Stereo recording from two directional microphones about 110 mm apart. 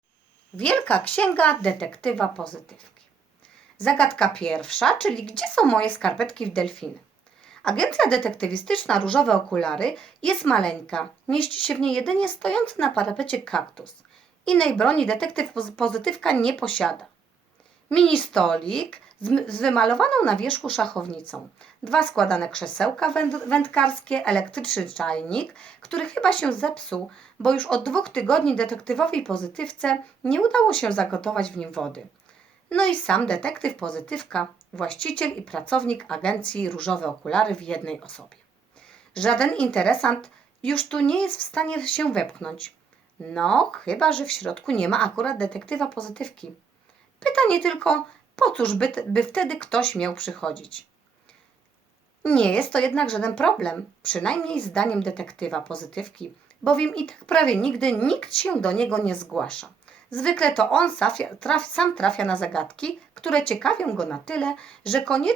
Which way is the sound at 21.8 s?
10° left (ahead or behind).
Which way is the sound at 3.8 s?
10° left (ahead or behind).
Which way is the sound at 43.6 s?
10° left (ahead or behind).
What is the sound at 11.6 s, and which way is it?
Speech, 5° left (ahead or behind).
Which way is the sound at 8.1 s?
10° left (ahead or behind).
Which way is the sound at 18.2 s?
10° left (ahead or behind).